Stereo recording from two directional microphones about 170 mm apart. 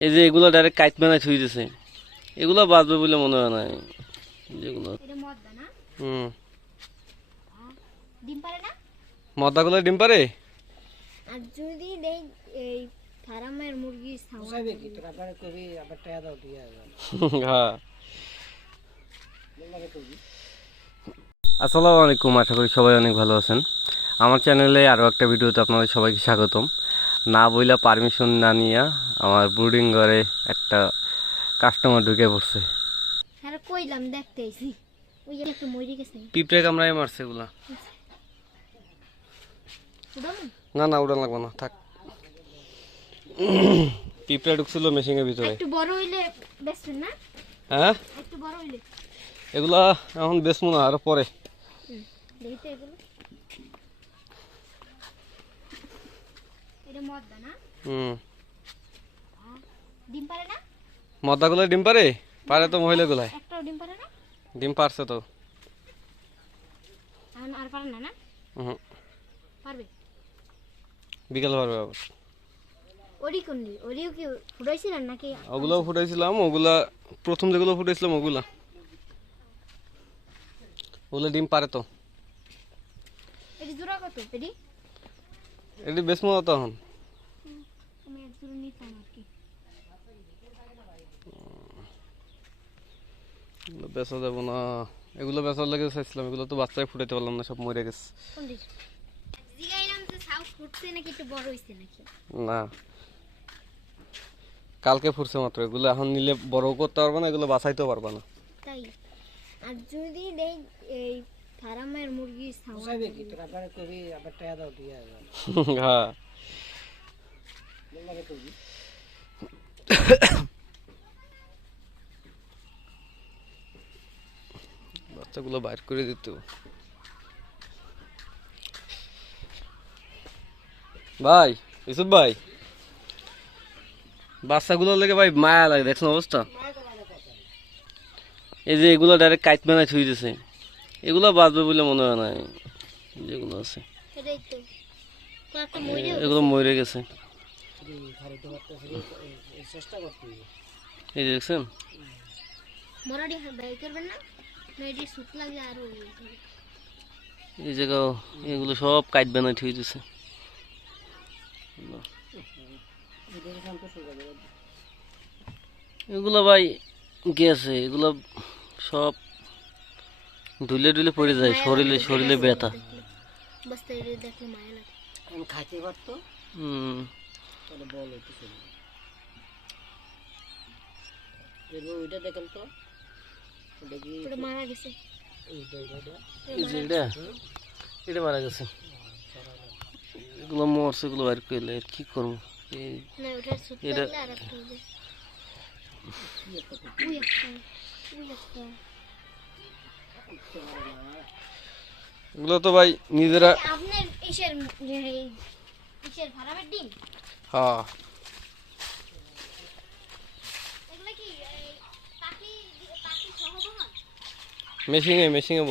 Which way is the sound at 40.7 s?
20° right (ahead or behind).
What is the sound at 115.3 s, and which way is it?
Speech, 20° right (ahead or behind).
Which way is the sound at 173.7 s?
90° right.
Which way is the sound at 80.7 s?
35° right (ahead or behind).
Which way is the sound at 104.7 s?
30° right (ahead or behind).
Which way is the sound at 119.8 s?
5° right (ahead or behind).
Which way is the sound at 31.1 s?
15° left (ahead or behind).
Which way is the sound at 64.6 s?
10° right (ahead or behind).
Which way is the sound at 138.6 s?
15° right (ahead or behind).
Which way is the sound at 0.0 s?
15° right (ahead or behind).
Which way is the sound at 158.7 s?
10° right (ahead or behind).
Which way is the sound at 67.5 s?
Centre (ahead or behind).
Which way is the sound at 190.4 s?
5° left (ahead or behind).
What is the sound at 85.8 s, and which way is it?
Speech, 15° right (ahead or behind).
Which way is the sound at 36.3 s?
35° right (ahead or behind).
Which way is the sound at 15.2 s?
65° right (ahead or behind).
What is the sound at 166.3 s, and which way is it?
Speech, 10° right (ahead or behind).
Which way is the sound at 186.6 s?
25° right (ahead or behind).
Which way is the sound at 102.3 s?
15° right (ahead or behind).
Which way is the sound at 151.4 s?
Centre (ahead or behind).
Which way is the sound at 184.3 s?
45° right (ahead or behind).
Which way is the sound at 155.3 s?
55° right (ahead or behind).